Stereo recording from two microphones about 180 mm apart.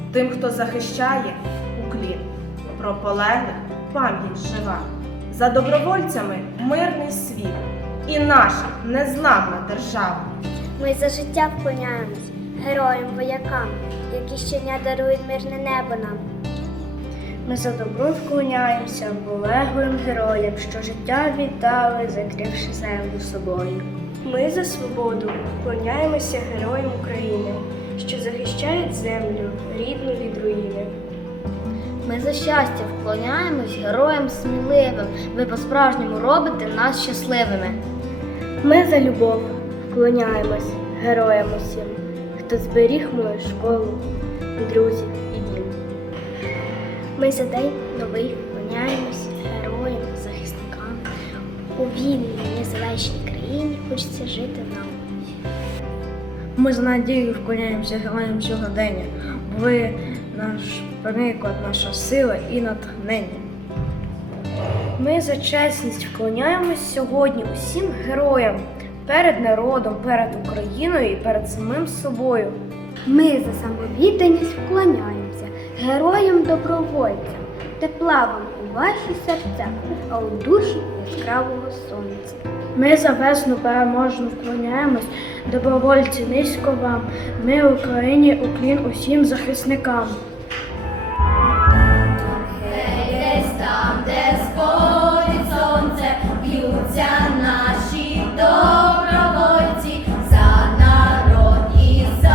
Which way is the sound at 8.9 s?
20° left (ahead or behind).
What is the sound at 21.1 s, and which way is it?
A woman's voice, 20° left (ahead or behind).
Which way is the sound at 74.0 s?
20° left (ahead or behind).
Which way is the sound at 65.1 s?
20° left (ahead or behind).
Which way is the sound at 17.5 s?
20° left (ahead or behind).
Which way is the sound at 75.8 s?
20° left (ahead or behind).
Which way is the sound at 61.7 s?
20° left (ahead or behind).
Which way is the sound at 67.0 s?
15° left (ahead or behind).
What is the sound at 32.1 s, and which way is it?
A woman's voice, 20° left (ahead or behind).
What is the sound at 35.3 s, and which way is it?
A woman's voice, 25° left (ahead or behind).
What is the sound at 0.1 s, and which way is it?
A woman's voice, 20° left (ahead or behind).